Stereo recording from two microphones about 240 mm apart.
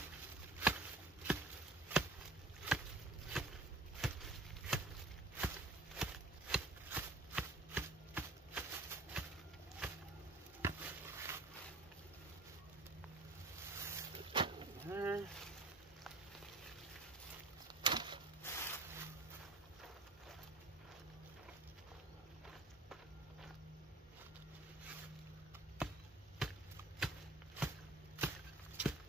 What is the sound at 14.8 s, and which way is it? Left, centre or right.
Boat, centre.